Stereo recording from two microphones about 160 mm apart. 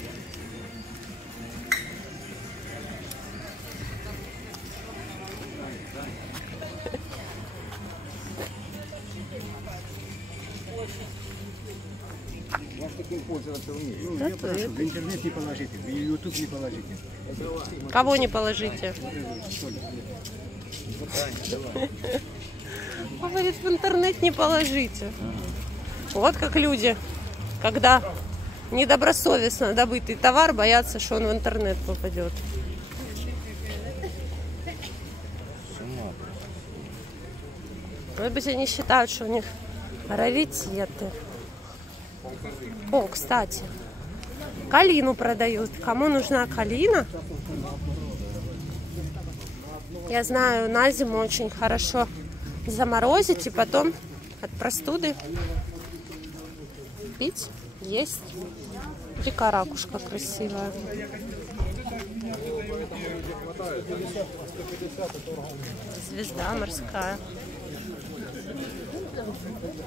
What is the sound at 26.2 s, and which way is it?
Speech, 20° right (ahead or behind).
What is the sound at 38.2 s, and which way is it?
Speech, 20° right (ahead or behind).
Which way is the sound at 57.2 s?
25° right (ahead or behind).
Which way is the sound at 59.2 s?
20° right (ahead or behind).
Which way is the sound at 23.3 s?
20° right (ahead or behind).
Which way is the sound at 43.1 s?
20° right (ahead or behind).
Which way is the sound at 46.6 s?
10° right (ahead or behind).